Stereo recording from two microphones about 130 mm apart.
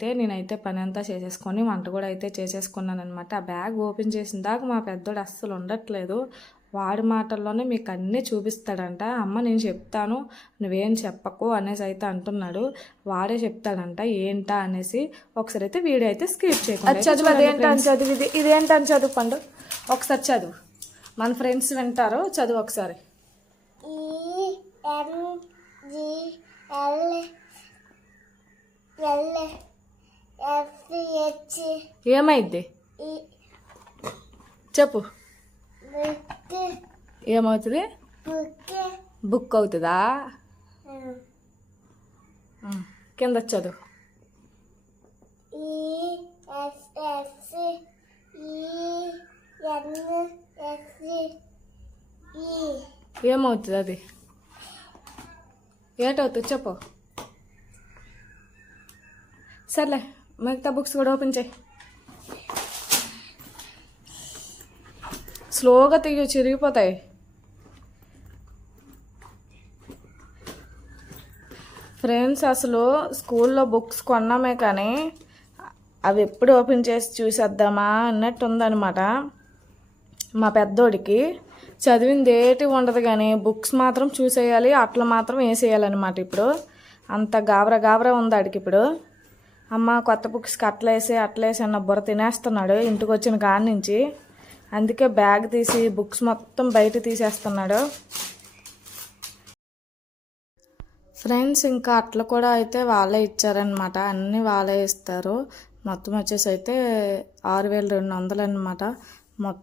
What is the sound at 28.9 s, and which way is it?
Child singing, 20° right (ahead or behind).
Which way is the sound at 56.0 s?
5° left (ahead or behind).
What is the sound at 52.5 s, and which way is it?
Babbling, 25° right (ahead or behind).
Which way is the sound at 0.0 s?
Centre (ahead or behind).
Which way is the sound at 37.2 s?
5° right (ahead or behind).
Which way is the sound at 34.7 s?
Centre (ahead or behind).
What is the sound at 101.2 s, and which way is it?
A woman's voice, 20° left (ahead or behind).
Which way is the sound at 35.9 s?
15° right (ahead or behind).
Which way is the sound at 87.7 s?
5° left (ahead or behind).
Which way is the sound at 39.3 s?
Centre (ahead or behind).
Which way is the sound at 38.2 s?
15° right (ahead or behind).